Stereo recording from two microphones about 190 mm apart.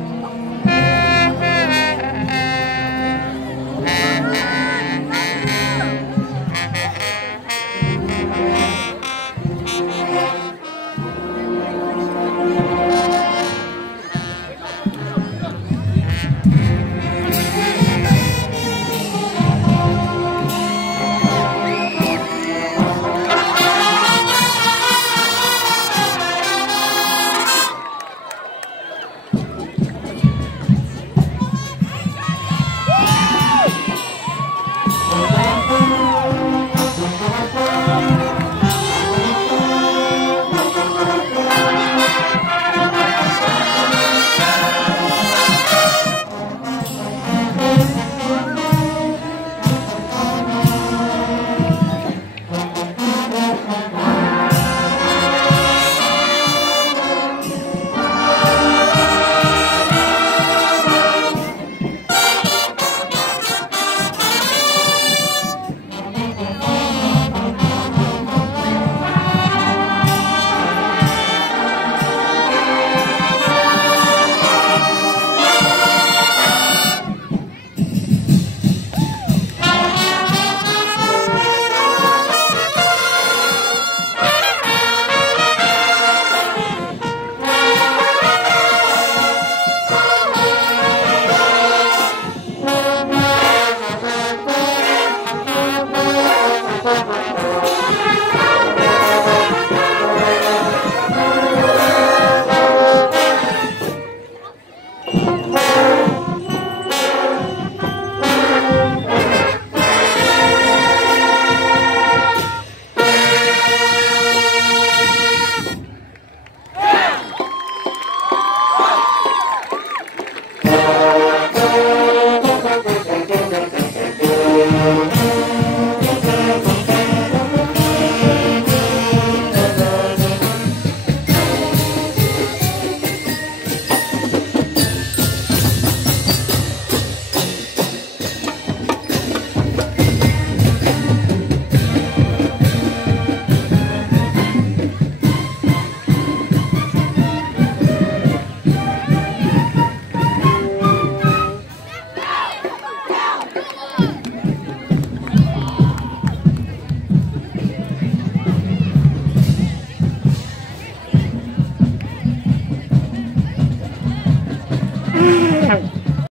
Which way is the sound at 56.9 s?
20° left (ahead or behind).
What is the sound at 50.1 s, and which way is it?
Music, 20° left (ahead or behind).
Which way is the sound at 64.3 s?
30° left (ahead or behind).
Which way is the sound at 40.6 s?
25° left (ahead or behind).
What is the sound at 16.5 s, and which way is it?
Music, 65° left (ahead or behind).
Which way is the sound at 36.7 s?
20° left (ahead or behind).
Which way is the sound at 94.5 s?
25° left (ahead or behind).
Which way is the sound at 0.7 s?
55° left (ahead or behind).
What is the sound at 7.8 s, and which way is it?
Music, 45° left (ahead or behind).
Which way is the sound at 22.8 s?
10° left (ahead or behind).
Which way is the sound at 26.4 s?
5° left (ahead or behind).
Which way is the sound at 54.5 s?
35° left (ahead or behind).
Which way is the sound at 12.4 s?
30° left (ahead or behind).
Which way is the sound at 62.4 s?
30° left (ahead or behind).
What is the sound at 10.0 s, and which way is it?
Music, 45° left (ahead or behind).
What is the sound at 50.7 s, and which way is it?
Music, 35° left (ahead or behind).